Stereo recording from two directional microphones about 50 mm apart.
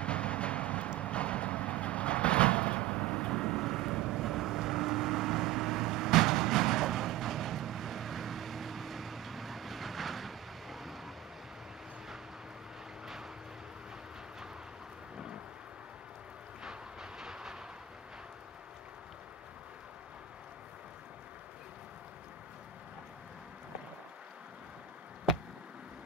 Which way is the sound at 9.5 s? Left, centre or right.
Centre.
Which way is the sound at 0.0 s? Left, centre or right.
Left.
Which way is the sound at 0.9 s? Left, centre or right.
Left.